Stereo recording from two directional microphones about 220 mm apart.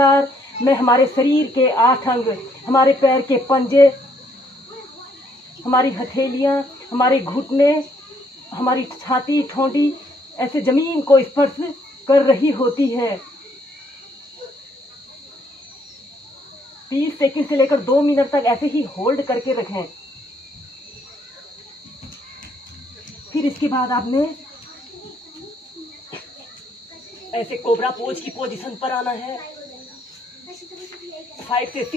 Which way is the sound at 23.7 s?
15° left (ahead or behind).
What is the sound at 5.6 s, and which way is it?
Speech, 15° left (ahead or behind).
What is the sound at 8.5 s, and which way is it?
Speech, 15° left (ahead or behind).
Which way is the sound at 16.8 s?
15° left (ahead or behind).